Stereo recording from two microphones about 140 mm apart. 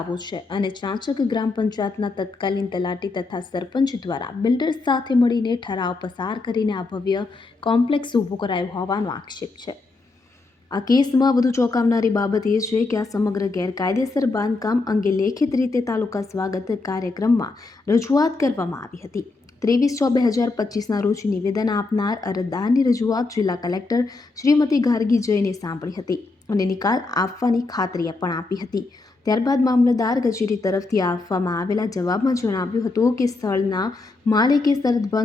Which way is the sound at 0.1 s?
35° left (ahead or behind).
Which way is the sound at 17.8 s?
20° left (ahead or behind).